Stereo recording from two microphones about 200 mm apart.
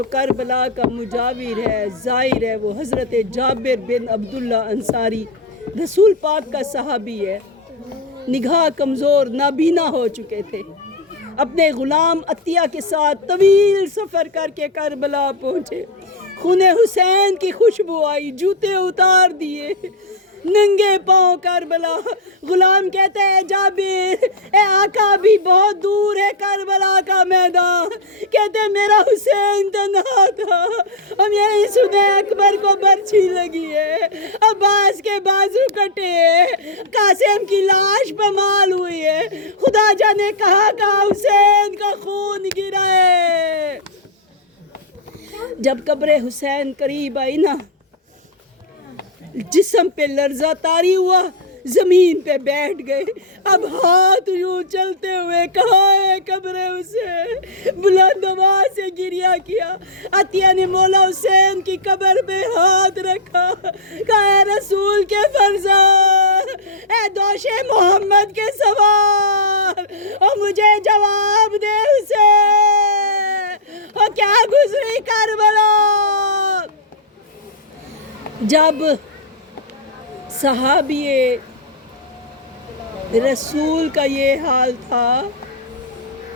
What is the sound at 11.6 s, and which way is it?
A man's voice, 40° right (ahead or behind).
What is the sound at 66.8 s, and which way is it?
A woman's voice, 35° right (ahead or behind).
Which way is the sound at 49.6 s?
40° right (ahead or behind).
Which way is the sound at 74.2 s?
35° right (ahead or behind).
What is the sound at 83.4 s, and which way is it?
A woman's voice, 35° right (ahead or behind).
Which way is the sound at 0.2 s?
40° right (ahead or behind).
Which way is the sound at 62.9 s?
50° right (ahead or behind).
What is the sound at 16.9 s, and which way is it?
A man's voice, 35° right (ahead or behind).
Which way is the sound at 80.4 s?
40° right (ahead or behind).